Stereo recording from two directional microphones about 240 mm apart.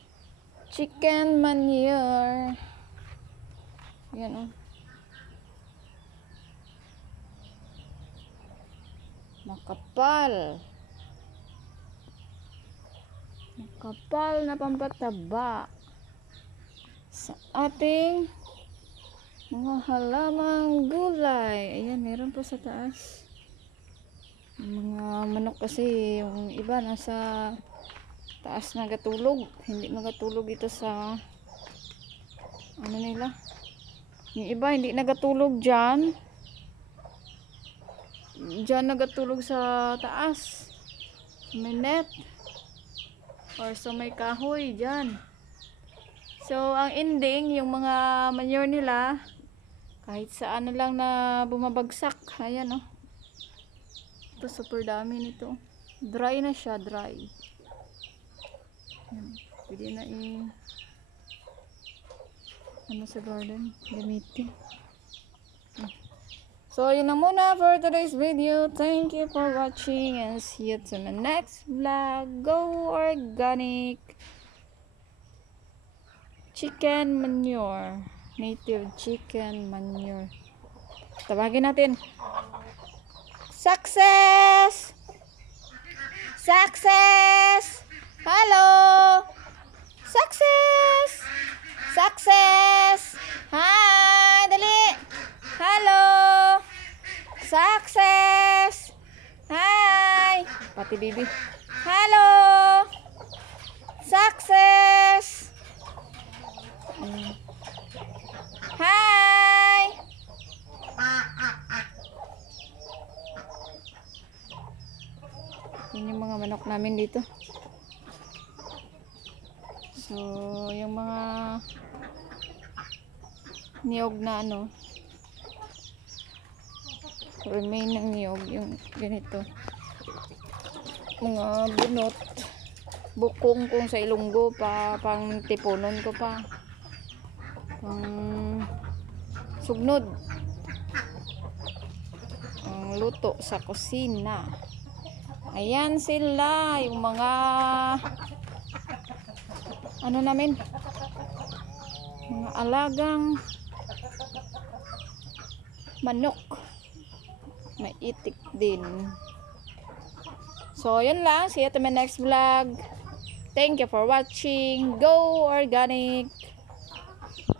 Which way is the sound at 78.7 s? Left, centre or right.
Right.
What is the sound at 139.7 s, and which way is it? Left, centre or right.
Speech, centre.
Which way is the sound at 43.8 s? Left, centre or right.
Centre.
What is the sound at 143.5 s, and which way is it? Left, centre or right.
Speech, centre.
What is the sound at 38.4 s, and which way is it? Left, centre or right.
Speech, centre.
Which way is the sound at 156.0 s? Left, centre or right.
Right.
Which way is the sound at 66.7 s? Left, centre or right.
Centre.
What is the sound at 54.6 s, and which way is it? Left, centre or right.
Speech, centre.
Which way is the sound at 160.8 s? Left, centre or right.
Centre.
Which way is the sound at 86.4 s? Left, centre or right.
Centre.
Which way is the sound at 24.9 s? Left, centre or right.
Centre.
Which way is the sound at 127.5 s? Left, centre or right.
Centre.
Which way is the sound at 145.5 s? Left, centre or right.
Centre.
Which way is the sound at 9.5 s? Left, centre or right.
Right.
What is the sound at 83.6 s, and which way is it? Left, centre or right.
Speech, centre.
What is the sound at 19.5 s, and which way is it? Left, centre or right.
Speech, right.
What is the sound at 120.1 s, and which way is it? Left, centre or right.
Speech, centre.